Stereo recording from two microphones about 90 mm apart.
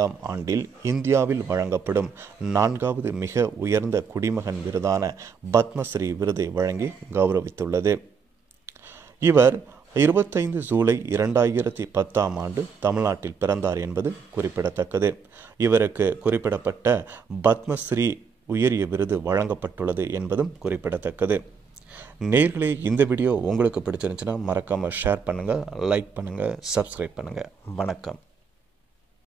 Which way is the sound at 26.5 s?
5° right (ahead or behind).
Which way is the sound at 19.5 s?
20° right (ahead or behind).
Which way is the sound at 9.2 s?
25° right (ahead or behind).